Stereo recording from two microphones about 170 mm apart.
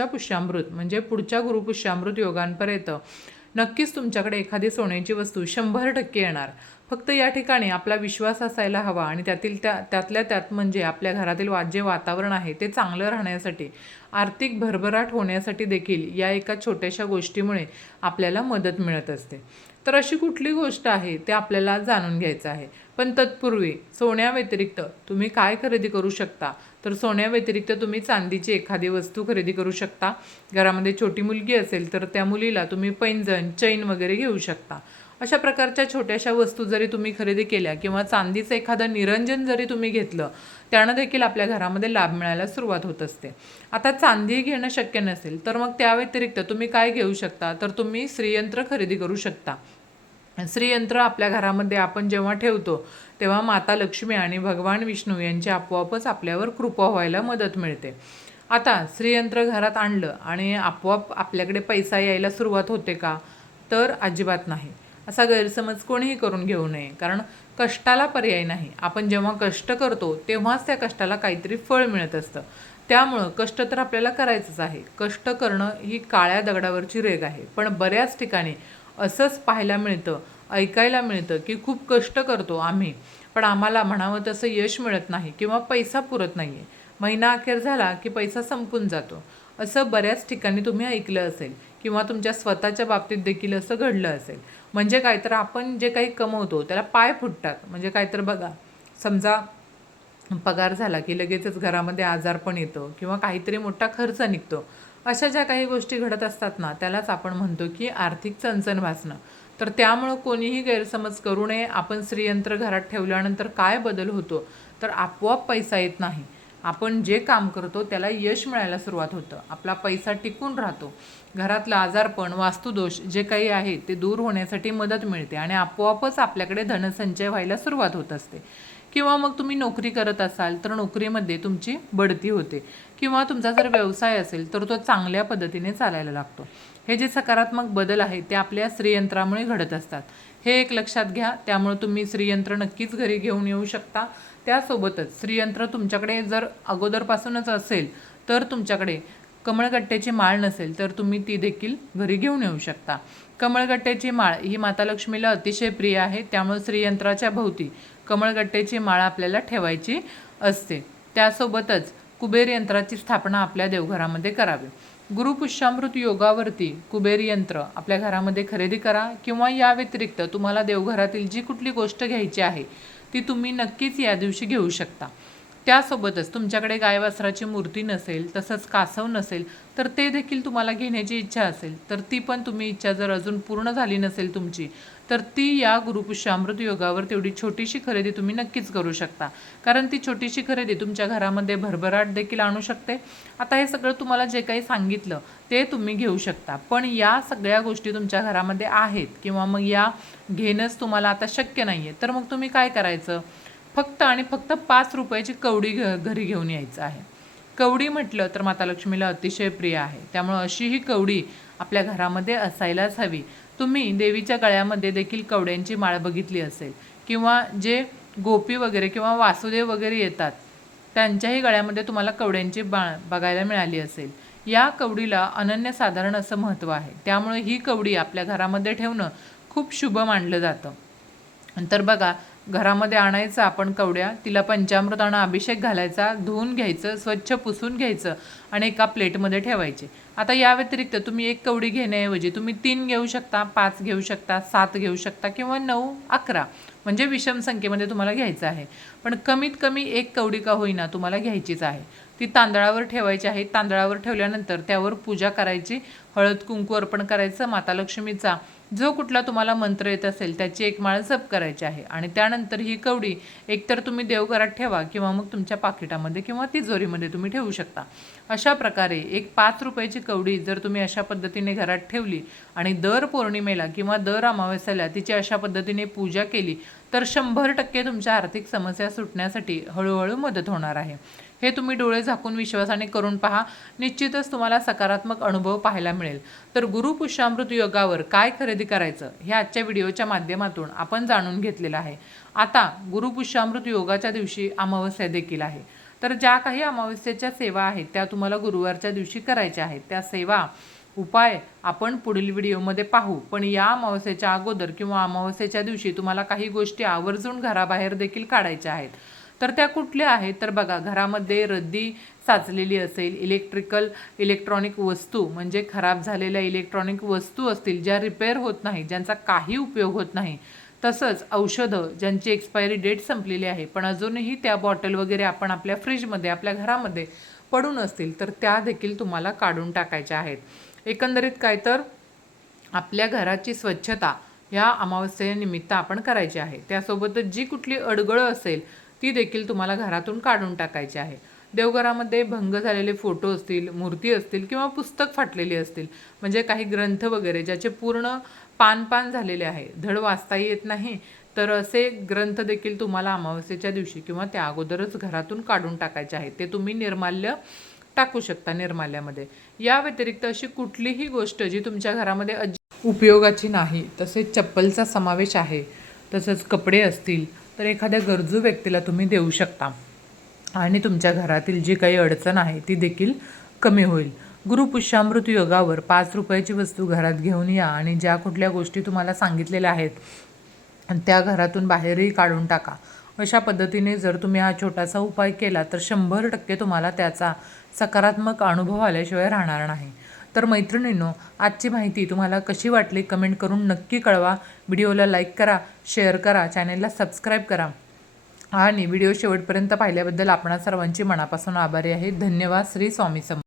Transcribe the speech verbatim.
पुष्यामृत म्हणजे पुढच्या गुरुपुष्यामृत योगांपर्यंत नक्कीच तुमच्याकडे एखादी सोन्याची वस्तू शंभर टक्के येणार. फक्त या ठिकाणी आपला विश्वास असायला हवा आणि त्यातील त्या त्यातल्या त्यात म्हणजे आपल्या घरातील वा जे वातावरण आहे ते चांगलं राहण्यासाठी, आर्थिक भरभराट होण्यासाठी देखील या एका छोट्याशा गोष्टीमुळे आपल्याला मदत मिळत असते. तर अशी कुठली गोष्ट आहे ते आपल्याला जाणून घ्यायचं आहे. पण तत्पूर्वी सोन्याव्यतिरिक्त तुम्ही काय खरेदी करू शकता, तर सोन्याव्यतिरिक्त तुम्ही चांदीची एखादी वस्तू खरेदी करू शकता. घरामध्ये छोटी मुलगी असेल तर त्या मुलीला तुम्ही पैंजण, चैन वगैरे घेऊ शकता. अशा प्रकारच्या छोट्याशा वस्तू जरी तुम्ही खरेदी केल्या किंवा चांदीचं एखादं निरंजन जरी तुम्ही घेतलं, त्यानं देखील आपल्या घरामध्ये लाभ मिळायला सुरुवात होत असते. आता चांदी घेणं शक्य नसेल तर मग त्या व्यतिरिक्त तुम्ही काय घेऊ शकता, तर तुम्ही श्रीयंत्र खरेदी करू शकता. श्रीयंत्र आपल्या घरामध्ये आपण जेव्हा ठेवतो तेव्हा माता लक्ष्मी आणि भगवान विष्णू यांची आपोआपच आपल्यावर कृपा व्हायला मदत मिळते. आता श्रीयंत्र घरात आणलं आणि आपोआप आपल्याकडे पैसा यायला सुरुवात होते का, तर अजिबात नाही. असा गैरसमज कोणीही करून घेऊ नये, कारण कष्टाला पर्याय नाही. आपण जेव्हा कष्ट करतो तेव्हाच त्या कष्टाला काहीतरी फळ मिळत असतं. त्यामुळं कष्ट तर आपल्याला करायचंच आहे. कष्ट करणं ही काळ्या दगडावरची रेघ आहे. पण बऱ्याच ठिकाणी असंच पाहायला मिळतं, ऐकायला मिळतं की खूप कष्ट करतो आम्ही, पण आम्हाला म्हणावं तसं यश मिळत नाही किंवा पैसा पुरत नाही आहे. महिना अखेर झाला की पैसा संपून जातो. असं बऱ्याच ठिकाणी तुम्ही ऐकलं असेल किंवा तुमच्या स्वतःच्या बाबतीत देखील असं घडलं असेल. म्हणजे काय, तर आपण जे काही कमवतो त्याला पाय फुटतात. म्हणजे काय, तर बघा, समजा पगार झाला की लगेचच घरामध्ये आजारपण येतं किंवा काहीतरी मोठा खर्च निघतो. अशा ज्या काही गोष्टी घडत असतात ना, त्यालाच आपण म्हणतो की आर्थिक चणचण भासणं. तर त्यामुळं कोणीही गैरसमज करू नये. आपण श्रीयंत्र घरात ठेवल्यानंतर काय बदल होतो, तर आपोआप पैसा येत नाही. आपण जे काम करतो त्याला यश मिळायला सुरुवात होतं. आपला पैसा टिकून राहतो. घरातलं आजारपण, वास्तुदोष जे काही आहे ते दूर होण्यासाठी मदत मिळते आणि आपोआपच आपल्याकडे धनसंचय व्हायला सुरुवात होत असते. किंवा मग तुम्ही नोकरी करत असाल तर नोकरीमध्ये तुमची बढती होते. किंवा तुमचा जर व्यवसाय असेल तर तो चांगल्या पद्धतीने चालायला लागतो. हे जे सकारात्मक बदल आहे ते आपल्या श्रीयंत्रामुळे घडत असतात. हे एक लक्षात घ्या. त्यामुळे तुम्ही श्रीयंत्र नक्कीच घरी घेऊन येऊ शकता. त्यासोबतच श्रीयंत्र तुमच्याकडे जर अगोदरपासूनच असेल तर तुमच्याकडे कमळगट्ट्याची माळ नसेल तर तुम्ही ती देखील घरी घेऊन येऊ शकता. कमळगट्ट्याची माळ ही माता लक्ष्मीला अतिशय प्रिय आहे. त्यामुळे श्रीयंत्राच्या भोवती कमळगट्ट्याची माळ आपल्याला ठेवायची असते. त्यासोबतच कुबेर यंत्राची स्थापना आपल्या देवघरामध्ये करावी. गुरुपुष्यामृत योगावरती कुबेर यंत्र आपल्या घरामध्ये खरेदी करा. किंवा या व्यतिरिक्त तुम्हाला देवघरातील जी कुठली गोष्ट घ्यायची आहे ती तुम्ही नक्कीच या दिवशी घेऊ शकता. त्यासोबतच तुमच्याकडे गायवासराची मूर्ती नसेल, तसंच कासव नसेल तर ते देखील तुम्हाला घेण्याची इच्छा असेल तर ती पण तुम्ही इच्छा जर अजून पूर्ण झाली नसेल तुमची, तर ती या गुरुपुष्यामृत योगावर तेवढी छोटीशी खरेदी तुम्ही नक्कीच करू शकता. कारण ती छोटीशी खरेदी तुमच्या घरामध्ये भरभराट देखील आणू शकते. आता हे सगळं तुम्हाला जे काही सांगितलं ते तुम्ही घेऊ शकता. पण या सगळ्या गोष्टी तुमच्या घरामध्ये आहेत किंवा मग या घेणंच तुम्हाला आता शक्य नाही आहे, तर मग तुम्ही काय करायचं, फक्त आणि फक्त पाच रुपयाची कवडी घ घरी घेऊन यायचं आहे. कवडी म्हटलं तर माता लक्ष्मीला अतिशय प्रिय आहे, त्यामुळं अशी ही कवडी आपल्या घरामध्ये असायलाच हवी. तुम्ही देवीच्या गळ्यामध्ये देखील कवड्यांची माळ बघितली असेल, किंवा जे गोपी वगैरे किंवा वासुदेव वगैरे येतात त्यांच्याही गळ्यामध्ये तुम्हाला कवड्यांची माळ बघायला मिळाली असेल. या कवडीला अनन्यसाधारण असं महत्त्व आहे, त्यामुळे ही कवडी आपल्या घरामध्ये ठेवणं खूप शुभ मानलं जातं. नंतर बघा, घरामध्ये आणायचं आपण कवड्या, तिला पंचामृतानं अभिषेक घालायचा, धुवून घ्यायचं, स्वच्छ पुसून घ्यायचं आणि एका प्लेटमध्ये ठेवायचे. आता या व्यतिरिक्त तुम्ही एक कवडी घेण्याऐवजी तुम्ही तीन घेऊ शकता, पाच घेऊ शकता, सात घेऊ शकता किंवा नऊ अकरा, म्हणजे विषम संख्येमध्ये तुम्हाला घ्यायचं आहे. पण कमीत कमी एक कवडी का होईना तुम्हाला घ्यायचीच आहे. ती तांदळावर ठेवायची आहे. तांदळावर ठेवल्यानंतर त्यावर पूजा करायची, हळद कुंकू अर्पण करायचं, माता लक्ष्मीचा जो कुठला तुम्हाला मंत्र येत असेल त्याची एक माळ जप करायची आहे. आणि त्यानंतर ही कवडी एकतर तुम्ही देवघरात ठेवा किंवा मग तुमच्या पाकिटामध्ये किंवा तिजोरीमध्ये तुम्ही ठेवू शकता. अशा प्रकारे एक पाच रुपयाची कवडी जर तुम्ही अशा पद्धतीने घरात ठेवली आणि दर पौर्णिमेला किंवा दर अमावस्येला तिची अशा पद्धतीने पूजा केली तर शंभर टक्के तुमच्या आर्थिक समस्या सुटण्यासाठी हळूहळू मदत होणार आहे. हे तुम्ही डोळे झाकून विश्वासाने करून पहा, निश्चितच तुम्हाला सकारात्मक अनुभव पाहायला मिळेल. तर गुरुपुष्यामृत योगावर काय खरेदी करायचं हे आजच्या व्हिडिओच्या माध्यमातून आपण जाणून घेतलेलं आहे. आता गुरुपुष्यामृत योगाच्या दिवशी अमावस्या देखील आहे, तर ज्या काही अमावस्येच्या सेवा आहेत त्या तुम्हाला गुरुवारच्या दिवशी करायच्या आहेत. त्या सेवा उपाय आपण पुढील व्हिडिओमध्ये पाहू. पण या अमावस्येच्या अगोदर किंवा अमावस्येच्या दिवशी तुम्हाला काही गोष्टी आवर्जून घराबाहेर देखील काढायच्या आहेत. तर त्या कुठल्या आहेत तर बघा, घरामध्ये रद्दी साचलेली असेल, इलेक्ट्रिकल इलेक्ट्रॉनिक वस्तू म्हणजे खराब झालेल्या इलेक्ट्रॉनिक वस्तू असतील ज्या रिपेअर होत नाही, ज्यांचा काही उपयोग होत नाही, तसंच औषधं ज्यांची एक्सपायरी डेट संपलेली आहे पण अजूनही त्या बॉटल वगैरे आपण आपल्या फ्रीजमध्ये आपल्या घरामध्ये पडून असतील तर त्या देखील तुम्हाला काढून टाकायच्या आहेत. एकंदरीत काय तर आपल्या घराची स्वच्छता ह्या अमावस्येनिमित्त आपण करायची आहे. त्यासोबतच जी कुठली अडगळं असेल ती देखील तुम्हाला घरातून काढून टाकायची आहे. देवघरामध्ये भंग झालेले फोटो असतील, मूर्ती असतील किंवा पुस्तक फाटलेली असतील, म्हणजे काही ग्रंथ वगैरे ज्याचे पूर्ण पान पान झालेले आहे, धड वाचताही येत नाही, तर असे ग्रंथ देखील तुम्हाला अमावस्येच्या दिवशी किंवा त्या अगोदरच घरातून काढून टाकायचे आहेत. ते तुम्ही निर्माल्य टाकू शकता निर्माल्यामध्ये. या व्यतिरिक्त अशी कुठलीही गोष्ट जी तुमच्या घरामध्ये उपयोगाची नाही, तसेच चप्पलचा समावेश आहे, तसंच कपडे असतील तर एखाद्या गरजू व्यक्तीला तुम्ही देऊ शकता आणि तुमच्या घरातील जी काही अडचण आहे ती देखील कमी होईल. गुरुपुष्यामृत योगावर पाच रुपयाची वस्तू घरात घेऊन या आणि ज्या कुठल्या गोष्टी तुम्हाला सांगितलेल्या आहेत त्या घरातून बाहेरही काढून टाका. अशा पद्धतीने जर तुम्ही हा छोटासा उपाय केला तर शंभर टक्के तुम्हाला त्याचा सकारात्मक अनुभव आल्याशिवाय राहणार नाही. तर मैत्रिणींनो, आजची माहिती तुम्हाला कशी वाटली कमेंट करून नक्की कळवा. व्हिडिओला लाईक करा, शेअर करा, चॅनलला सबस्क्राईब करा आणि व्हिडिओ शेवटपर्यंत पाहिल्याबद्दल आपणा सर्वांची मनापासून आभारी आहे. धन्यवाद. श्री स्वामी समर्थ.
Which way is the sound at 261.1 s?
5° left (ahead or behind).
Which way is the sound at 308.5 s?
10° left (ahead or behind).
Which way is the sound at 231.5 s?
5° left (ahead or behind).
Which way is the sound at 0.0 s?
5° left (ahead or behind).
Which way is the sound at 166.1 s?
5° left (ahead or behind).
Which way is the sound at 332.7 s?
10° left (ahead or behind).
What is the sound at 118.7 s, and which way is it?
A woman's voice, 10° left (ahead or behind).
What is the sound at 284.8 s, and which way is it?
A woman's voice, 5° left (ahead or behind).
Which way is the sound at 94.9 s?
10° left (ahead or behind).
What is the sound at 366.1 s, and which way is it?
Speech, 10° left (ahead or behind).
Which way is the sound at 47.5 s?
5° left (ahead or behind).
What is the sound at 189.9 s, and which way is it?
A man's voice, centre (ahead or behind).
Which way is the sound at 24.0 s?
5° left (ahead or behind).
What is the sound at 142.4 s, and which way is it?
A woman's voice, 5° left (ahead or behind).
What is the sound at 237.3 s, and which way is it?
A woman's voice, 5° left (ahead or behind).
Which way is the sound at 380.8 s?
20° left (ahead or behind).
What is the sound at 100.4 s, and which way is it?
A woman's voice, 15° left (ahead or behind).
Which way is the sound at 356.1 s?
10° left (ahead or behind).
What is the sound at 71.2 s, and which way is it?
A woman's voice, 10° left (ahead or behind).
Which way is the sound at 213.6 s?
5° left (ahead or behind).